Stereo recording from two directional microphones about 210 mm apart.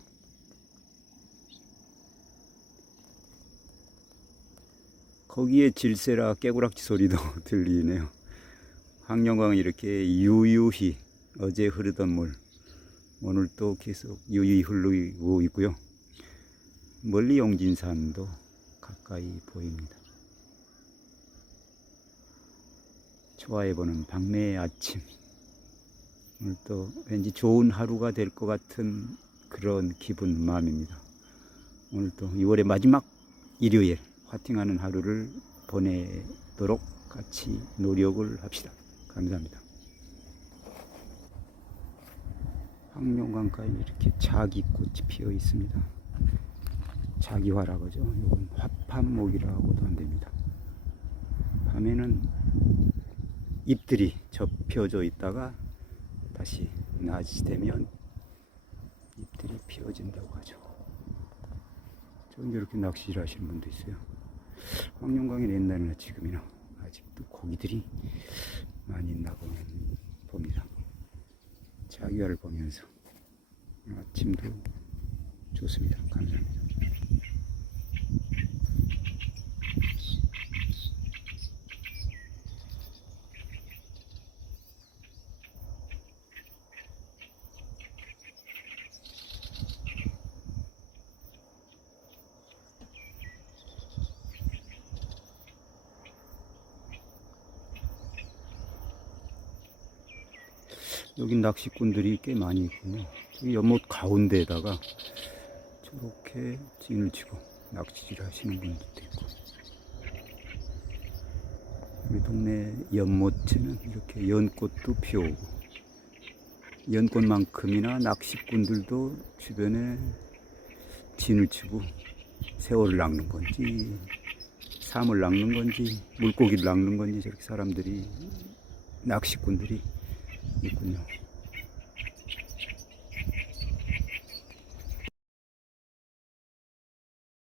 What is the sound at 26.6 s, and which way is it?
Cricket, 5° right (ahead or behind).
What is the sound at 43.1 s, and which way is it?
Cricket, centre (ahead or behind).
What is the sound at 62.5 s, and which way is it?
Speech, 5° right (ahead or behind).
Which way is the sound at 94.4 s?
55° left (ahead or behind).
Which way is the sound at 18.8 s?
5° right (ahead or behind).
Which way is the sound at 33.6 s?
Centre (ahead or behind).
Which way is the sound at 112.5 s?
10° right (ahead or behind).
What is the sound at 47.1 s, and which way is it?
Speech, 5° right (ahead or behind).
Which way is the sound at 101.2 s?
5° right (ahead or behind).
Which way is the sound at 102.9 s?
15° left (ahead or behind).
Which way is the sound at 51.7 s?
5° right (ahead or behind).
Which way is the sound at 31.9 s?
Centre (ahead or behind).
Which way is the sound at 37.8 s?
5° right (ahead or behind).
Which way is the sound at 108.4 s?
50° left (ahead or behind).